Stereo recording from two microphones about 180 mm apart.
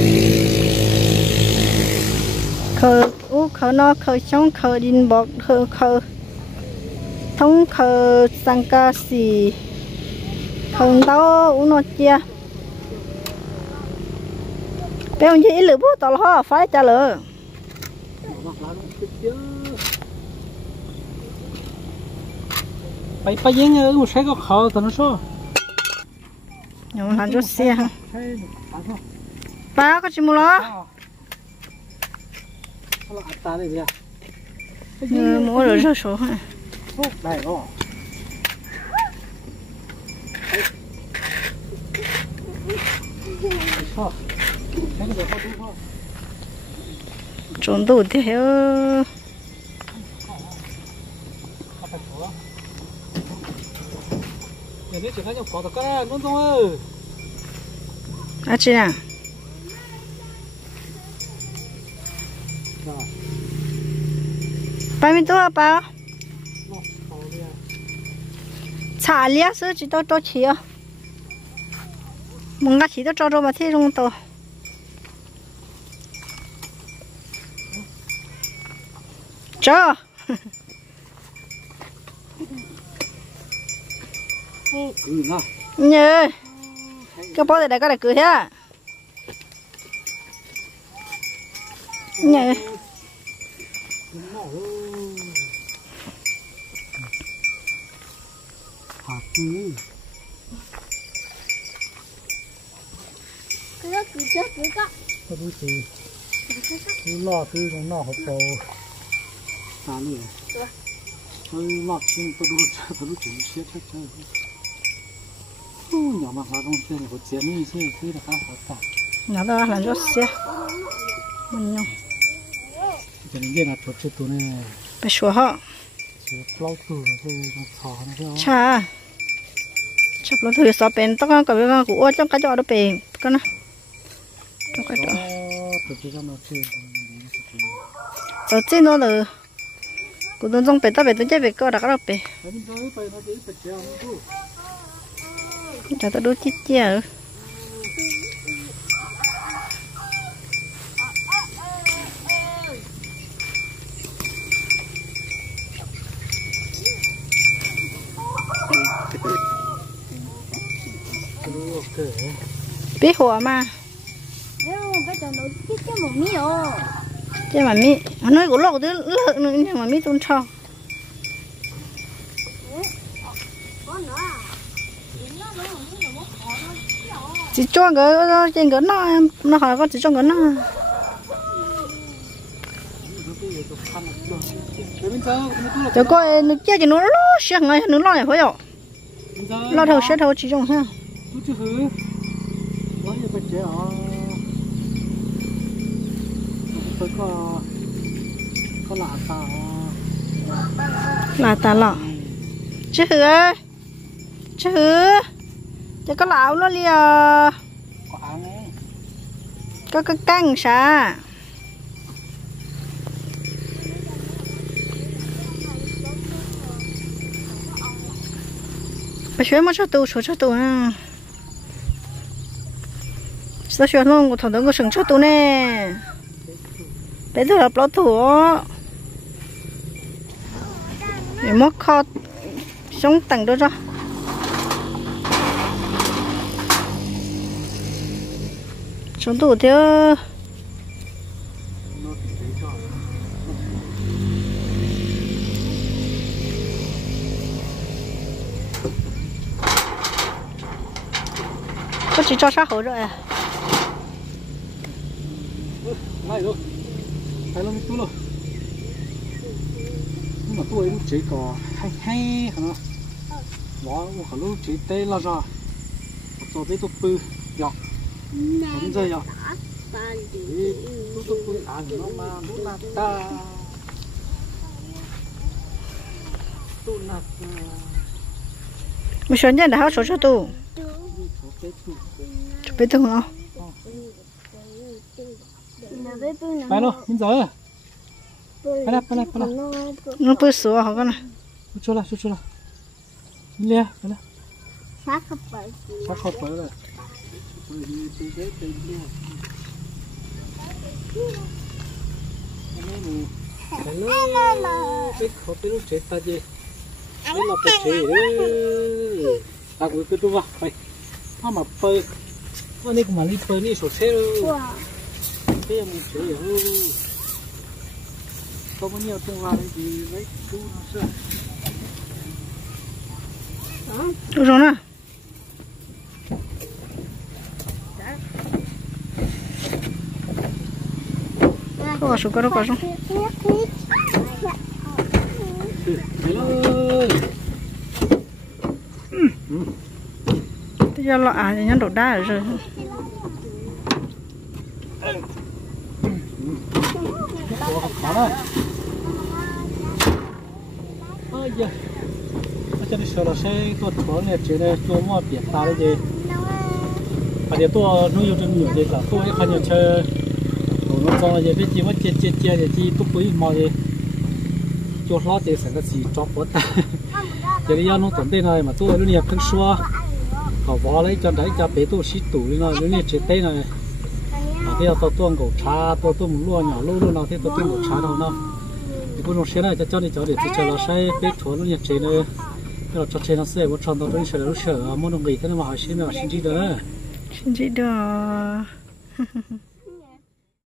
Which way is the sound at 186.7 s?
5° right (ahead or behind).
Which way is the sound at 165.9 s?
5° left (ahead or behind).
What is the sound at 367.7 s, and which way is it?
Speech, 30° right (ahead or behind).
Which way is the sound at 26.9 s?
5° left (ahead or behind).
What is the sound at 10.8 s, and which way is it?
Speech, 10° left (ahead or behind).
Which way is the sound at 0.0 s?
60° right (ahead or behind).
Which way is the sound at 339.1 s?
5° right (ahead or behind).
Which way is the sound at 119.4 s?
Centre (ahead or behind).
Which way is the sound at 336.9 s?
40° left (ahead or behind).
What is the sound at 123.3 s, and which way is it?
Speech, 55° right (ahead or behind).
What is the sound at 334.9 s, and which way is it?
Vehicle, 55° left (ahead or behind).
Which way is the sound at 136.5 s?
60° right (ahead or behind).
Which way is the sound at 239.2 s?
5° right (ahead or behind).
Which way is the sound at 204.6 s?
Centre (ahead or behind).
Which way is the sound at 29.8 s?
Centre (ahead or behind).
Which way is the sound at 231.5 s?
Centre (ahead or behind).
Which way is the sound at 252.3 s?
Centre (ahead or behind).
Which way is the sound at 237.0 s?
55° right (ahead or behind).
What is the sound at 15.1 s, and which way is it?
Speech, 5° left (ahead or behind).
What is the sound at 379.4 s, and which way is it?
Speech, 25° right (ahead or behind).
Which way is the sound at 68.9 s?
Centre (ahead or behind).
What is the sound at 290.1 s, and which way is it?
Speech, 5° left (ahead or behind).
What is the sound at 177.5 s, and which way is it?
Speech, 20° right (ahead or behind).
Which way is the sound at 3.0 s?
Centre (ahead or behind).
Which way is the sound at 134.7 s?
5° left (ahead or behind).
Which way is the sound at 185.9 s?
20° right (ahead or behind).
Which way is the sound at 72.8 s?
Centre (ahead or behind).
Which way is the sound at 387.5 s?
Centre (ahead or behind).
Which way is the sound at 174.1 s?
Centre (ahead or behind).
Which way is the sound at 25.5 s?
65° left (ahead or behind).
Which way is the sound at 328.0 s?
60° left (ahead or behind).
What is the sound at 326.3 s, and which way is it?
Vehicle, 55° left (ahead or behind).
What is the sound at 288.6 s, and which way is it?
Speech, 15° left (ahead or behind).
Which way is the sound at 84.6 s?
5° right (ahead or behind).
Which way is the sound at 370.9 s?
25° right (ahead or behind).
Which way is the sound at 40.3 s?
50° left (ahead or behind).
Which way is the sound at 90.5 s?
45° right (ahead or behind).